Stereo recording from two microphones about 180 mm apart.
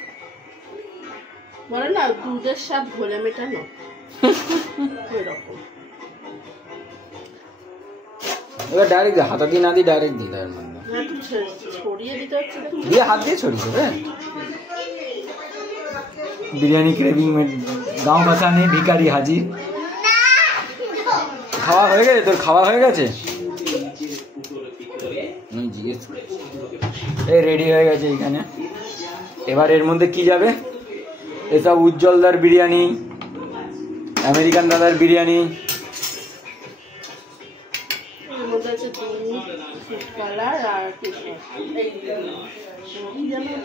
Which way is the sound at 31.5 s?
10° right (ahead or behind).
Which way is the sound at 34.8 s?
15° right (ahead or behind).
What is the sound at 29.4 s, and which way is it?
Speech, 15° right (ahead or behind).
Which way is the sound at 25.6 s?
20° right (ahead or behind).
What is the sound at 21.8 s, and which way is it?
Speech, 20° right (ahead or behind).